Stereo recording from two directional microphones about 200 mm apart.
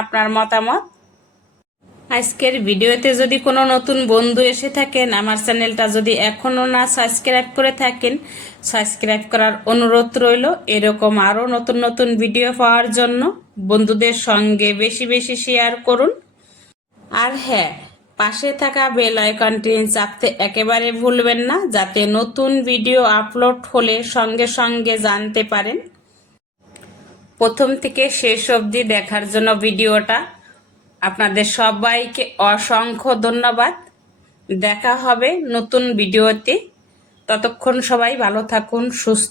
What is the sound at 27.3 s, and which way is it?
A woman's voice, 10° left (ahead or behind).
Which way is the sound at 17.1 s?
20° left (ahead or behind).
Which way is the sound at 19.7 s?
20° left (ahead or behind).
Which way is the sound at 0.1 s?
10° left (ahead or behind).